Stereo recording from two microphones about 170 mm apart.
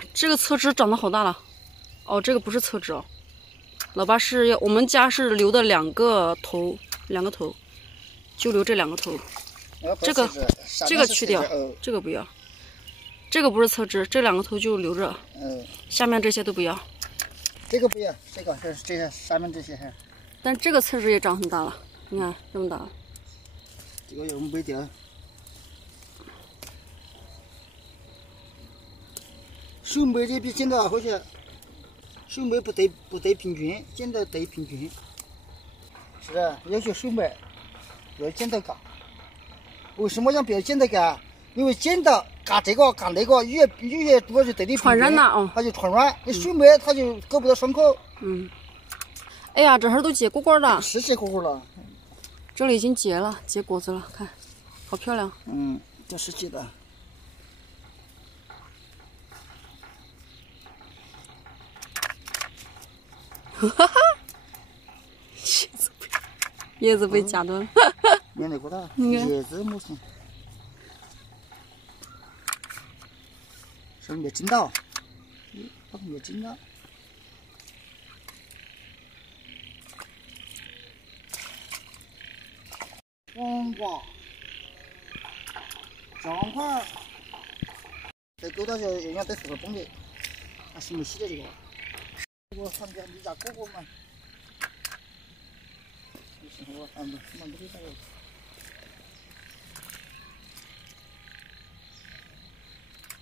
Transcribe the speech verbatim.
这个侧枝长得好大了。哦，这个不是侧枝哦。老爸是要我们家是留的两个头，两个头，就留这两个头。这个这个去掉，这个不要。这个不是侧枝，这两个头就留着。嗯。下面这些都不要。这个不要，这个这这些上面这些还。但这个侧枝也长很大了，你看这么大。这个我们没掉。树莓这边现在好像树莓不对不对平均，现在对平均。是啊，要求树莓不要剪刀割。为什么要不要剪刀割？因为剪刀割这个割那个越越多就对你传染了哦，它就传染。你树莓它就割不到伤口。嗯。哎呀，这哈儿都结果果了。是结果果了。这里已经结了，结果子了，看，好漂亮。嗯，这是结的。哈哈，叶子被叶子被夹断了。没那个大，叶子没事。是没整到，把没整到。黄瓜、姜花，这勾到就人家得四个崩的，还是没洗的这个。我上边你家哥哥嘛，我俺们俺们这个。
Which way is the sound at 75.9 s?
25° left (ahead or behind).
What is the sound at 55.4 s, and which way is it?
Speech, 45° left (ahead or behind).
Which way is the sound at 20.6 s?
25° right (ahead or behind).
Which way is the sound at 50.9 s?
35° left (ahead or behind).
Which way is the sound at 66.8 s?
25° right (ahead or behind).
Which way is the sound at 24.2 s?
40° left (ahead or behind).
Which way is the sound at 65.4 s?
25° right (ahead or behind).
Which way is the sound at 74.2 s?
30° left (ahead or behind).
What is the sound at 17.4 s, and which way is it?
Speech, 60° left (ahead or behind).